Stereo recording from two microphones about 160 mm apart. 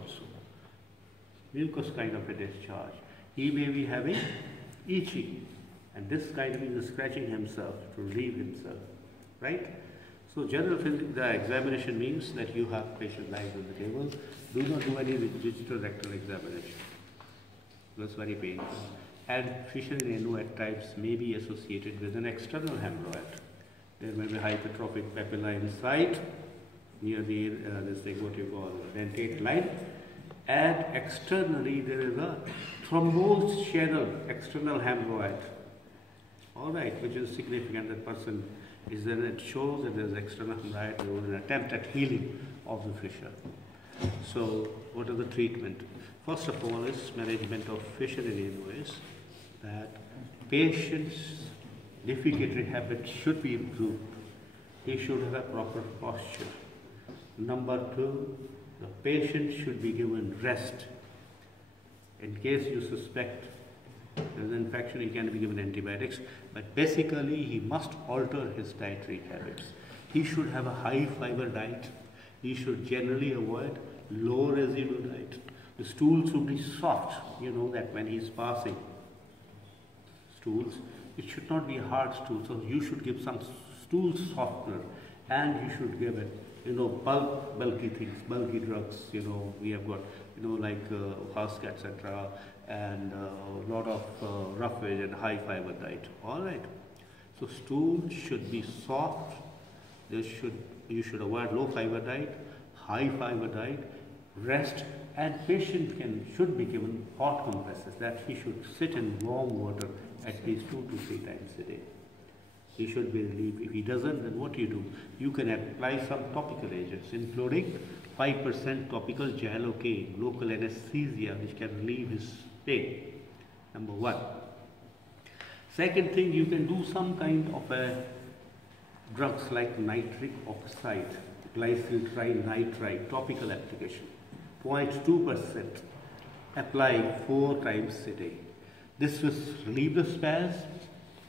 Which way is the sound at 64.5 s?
10° right (ahead or behind).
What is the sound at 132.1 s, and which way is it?
A man's voice, 20° right (ahead or behind).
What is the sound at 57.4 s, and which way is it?
A man's voice, 10° right (ahead or behind).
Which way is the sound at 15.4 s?
10° left (ahead or behind).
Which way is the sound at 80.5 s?
15° right (ahead or behind).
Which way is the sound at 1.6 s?
5° right (ahead or behind).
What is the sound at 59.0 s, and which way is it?
A man's voice, 15° right (ahead or behind).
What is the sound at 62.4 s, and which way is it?
A man's voice, 10° right (ahead or behind).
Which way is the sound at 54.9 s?
10° right (ahead or behind).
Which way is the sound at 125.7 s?
Centre (ahead or behind).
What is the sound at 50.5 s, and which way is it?
A man's voice, 5° right (ahead or behind).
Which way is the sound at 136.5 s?
15° right (ahead or behind).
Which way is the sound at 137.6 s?
5° right (ahead or behind).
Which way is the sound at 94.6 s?
5° left (ahead or behind).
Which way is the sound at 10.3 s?
10° right (ahead or behind).